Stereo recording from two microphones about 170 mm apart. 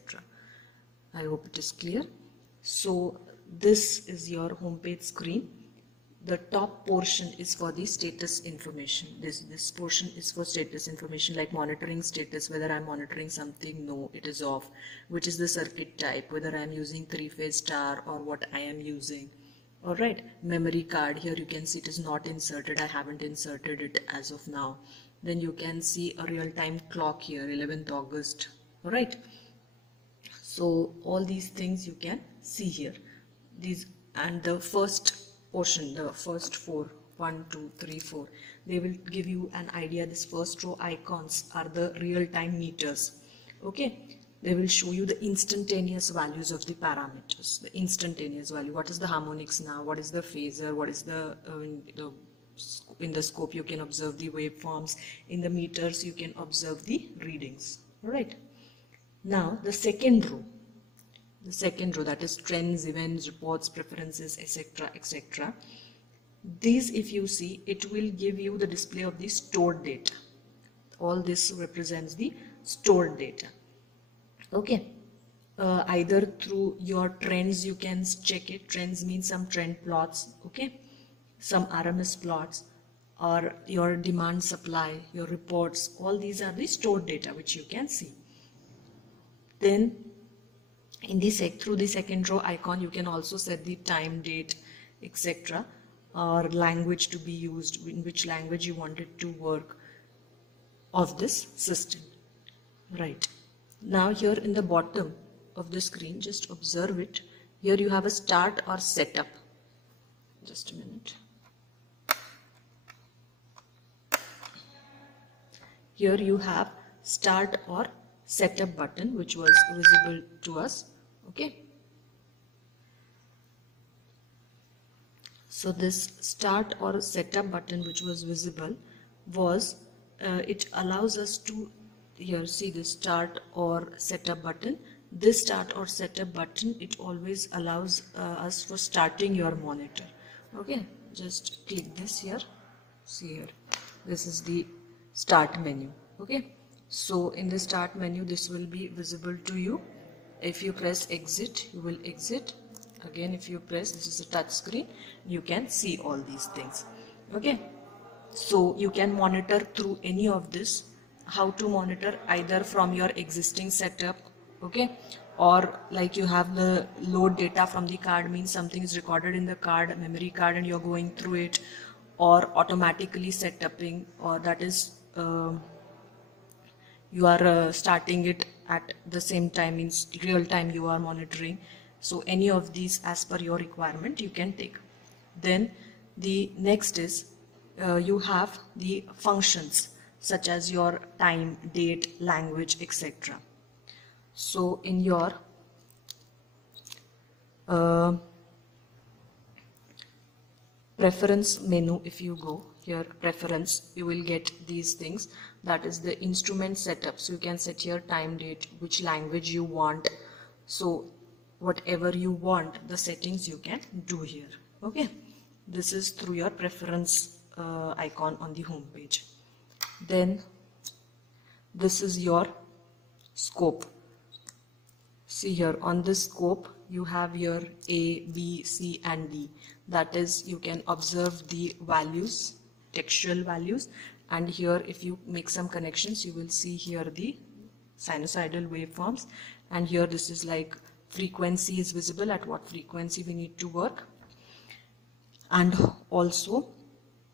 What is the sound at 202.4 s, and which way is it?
A woman's voice, 20° left (ahead or behind).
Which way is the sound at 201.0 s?
25° left (ahead or behind).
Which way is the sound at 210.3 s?
20° left (ahead or behind).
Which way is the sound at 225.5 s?
25° left (ahead or behind).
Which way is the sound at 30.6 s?
70° left (ahead or behind).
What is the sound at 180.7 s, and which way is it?
A woman's voice, 45° left (ahead or behind).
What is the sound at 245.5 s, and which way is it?
Speech, 35° left (ahead or behind).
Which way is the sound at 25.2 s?
30° left (ahead or behind).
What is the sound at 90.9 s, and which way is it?
Speech, 50° left (ahead or behind).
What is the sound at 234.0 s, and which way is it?
Speech, 25° left (ahead or behind).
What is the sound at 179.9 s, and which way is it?
A woman's voice, 35° left (ahead or behind).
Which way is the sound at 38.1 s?
35° left (ahead or behind).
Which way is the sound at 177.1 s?
50° left (ahead or behind).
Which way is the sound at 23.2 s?
30° left (ahead or behind).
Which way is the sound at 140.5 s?
30° left (ahead or behind).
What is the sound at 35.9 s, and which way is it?
Speech, 25° left (ahead or behind).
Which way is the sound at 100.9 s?
35° left (ahead or behind).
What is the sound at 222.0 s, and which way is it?
A woman's voice, 25° left (ahead or behind).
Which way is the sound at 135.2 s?
40° left (ahead or behind).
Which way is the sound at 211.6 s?
20° left (ahead or behind).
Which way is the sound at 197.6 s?
25° left (ahead or behind).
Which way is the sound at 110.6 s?
20° left (ahead or behind).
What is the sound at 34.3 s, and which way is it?
A woman's voice, 35° left (ahead or behind).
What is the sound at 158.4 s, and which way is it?
A woman's voice, 50° left (ahead or behind).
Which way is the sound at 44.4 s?
45° left (ahead or behind).